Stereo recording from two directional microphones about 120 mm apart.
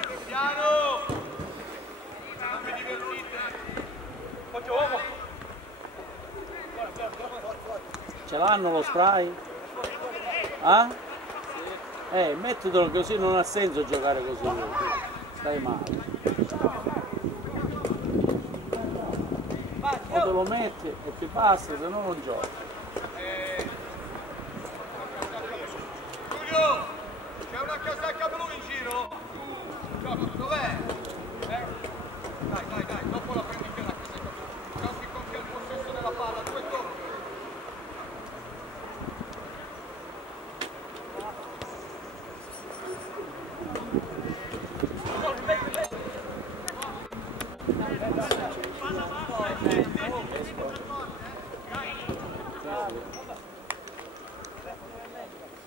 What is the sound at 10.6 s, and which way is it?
Speech, 30° right (ahead or behind).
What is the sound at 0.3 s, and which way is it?
Boat, 10° left (ahead or behind).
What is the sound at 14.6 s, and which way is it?
Speech, 15° right (ahead or behind).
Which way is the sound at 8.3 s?
35° right (ahead or behind).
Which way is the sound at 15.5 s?
40° right (ahead or behind).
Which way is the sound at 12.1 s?
35° right (ahead or behind).